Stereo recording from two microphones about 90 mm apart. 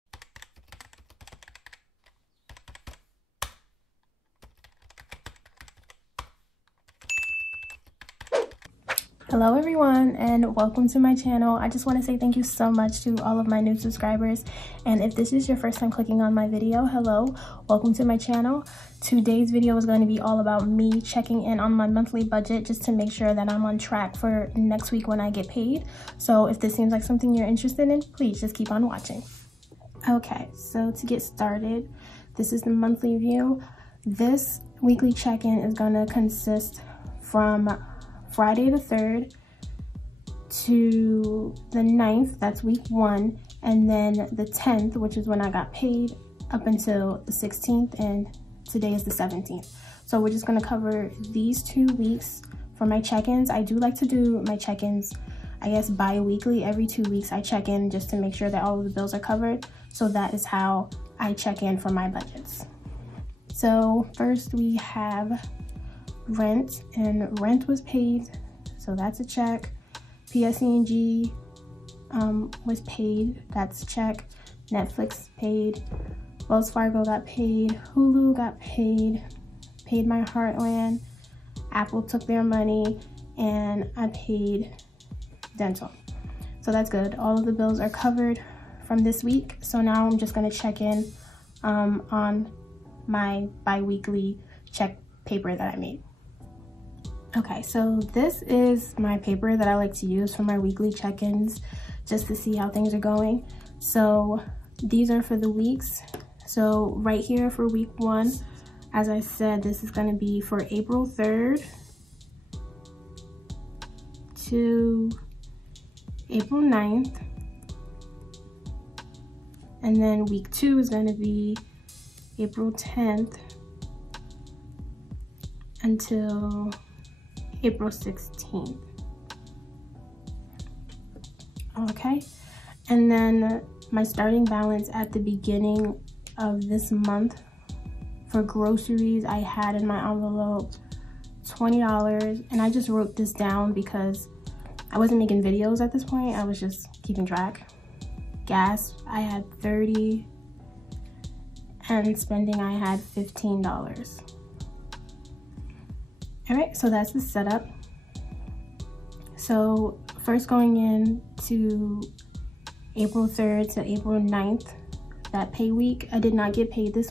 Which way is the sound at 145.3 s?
20° left (ahead or behind).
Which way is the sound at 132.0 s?
25° left (ahead or behind).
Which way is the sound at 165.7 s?
20° left (ahead or behind).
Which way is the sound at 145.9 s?
Centre (ahead or behind).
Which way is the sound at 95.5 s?
20° left (ahead or behind).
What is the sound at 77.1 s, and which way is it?
Speech, 30° left (ahead or behind).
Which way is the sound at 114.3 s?
Centre (ahead or behind).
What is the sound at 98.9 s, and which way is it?
A woman's voice, 20° left (ahead or behind).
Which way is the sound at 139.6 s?
Centre (ahead or behind).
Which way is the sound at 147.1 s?
Centre (ahead or behind).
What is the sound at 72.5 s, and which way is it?
A woman's voice, centre (ahead or behind).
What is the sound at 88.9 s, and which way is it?
Speech, 20° left (ahead or behind).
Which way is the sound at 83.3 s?
30° left (ahead or behind).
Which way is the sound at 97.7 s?
15° left (ahead or behind).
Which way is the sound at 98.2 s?
Centre (ahead or behind).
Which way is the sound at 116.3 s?
Centre (ahead or behind).